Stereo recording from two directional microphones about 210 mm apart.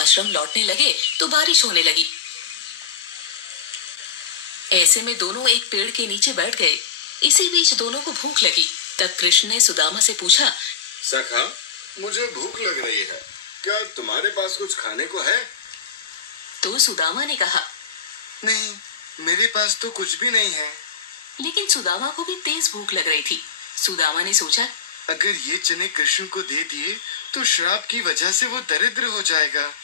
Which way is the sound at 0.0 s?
60° left (ahead or behind).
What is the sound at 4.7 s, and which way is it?
Speech, 60° left (ahead or behind).